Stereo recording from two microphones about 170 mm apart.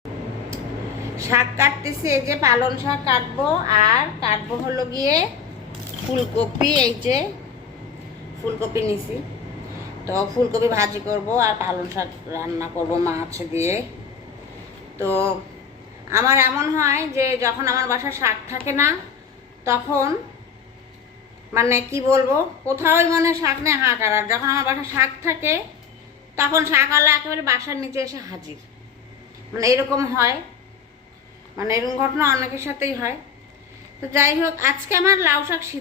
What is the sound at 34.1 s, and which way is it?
A woman's voice, 15° right (ahead or behind).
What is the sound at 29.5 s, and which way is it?
A woman's voice, 20° right (ahead or behind).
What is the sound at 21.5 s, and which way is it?
A woman's voice, 15° right (ahead or behind).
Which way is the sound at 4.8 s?
20° right (ahead or behind).